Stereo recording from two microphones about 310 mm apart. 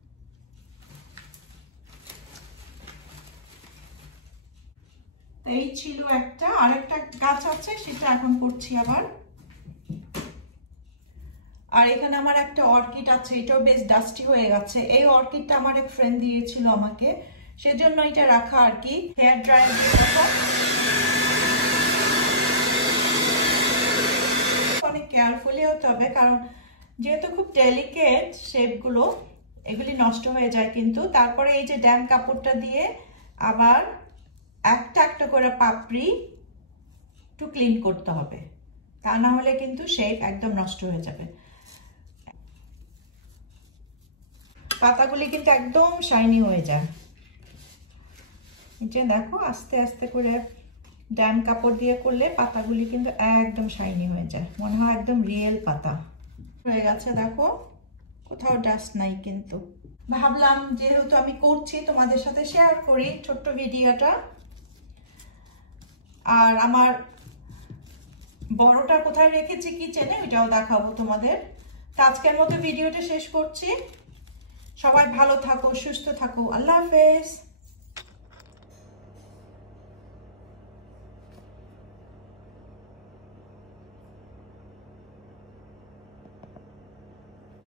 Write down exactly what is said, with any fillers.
এই ছিল একটা, আরেকটা গাছ আছে সেটা এখন করছি আবার। আর এখানে আমার একটা অর্কিড আছে, এটাও বেশ ডাস্টি হয়ে গেছে। এই অর্কিডটা আমার এক ফ্রেন্ড দিয়েছিল আমাকে, সেজন্য এটা রাখা আর কি। হেয়ার ড্রায়ার দিয়ে রাখা, অনেক কেয়ারফুলি হতে হবে কারণ যেহেতু খুব ডেলিকেট শেপগুলো, এগুলি নষ্ট হয়ে যায়। কিন্তু তারপরে এই যে ড্যাম কাপড়টা দিয়ে আবার একটা একটা করে পাপড়ি একটু ক্লিন করতে হবে, তা না হলে কিন্তু শেপ একদম নষ্ট হয়ে যাবে। পাতাগুলি কিন্তু একদম শাইনি হয়ে যায়। এই যে দেখো আস্তে আস্তে করে ড্যাম কাপড় দিয়ে করলে পাতাগুলি কিন্তু একদম শাইনি হয়ে যায়, মনে হয় একদম রিয়েল পাতা হয়ে গেছে। দেখো কোথাও ডাস্ট নাই। কিন্তু ভাবলাম যেহেতু আমি করছি তোমাদের সাথে শেয়ার করি ছোট্ট ভিডিওটা। আর আমার বড়টা কোথায় রেখেছি কিচেনে ওইটাও দেখাবো তোমাদের। তো আজকের মতো ভিডিওটা শেষ করছি। সবাই ভালো থাকো, সুস্থ থাকো, আল্লাহ হাফেজ।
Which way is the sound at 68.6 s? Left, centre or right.
Right.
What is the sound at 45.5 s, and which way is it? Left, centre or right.
A woman's voice, right.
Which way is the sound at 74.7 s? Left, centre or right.
Right.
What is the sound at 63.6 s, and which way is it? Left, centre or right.
A woman's voice, right.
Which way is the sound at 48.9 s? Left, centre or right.
Right.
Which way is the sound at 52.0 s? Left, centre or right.
Right.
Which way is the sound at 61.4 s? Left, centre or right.
Right.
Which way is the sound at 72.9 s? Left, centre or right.
Right.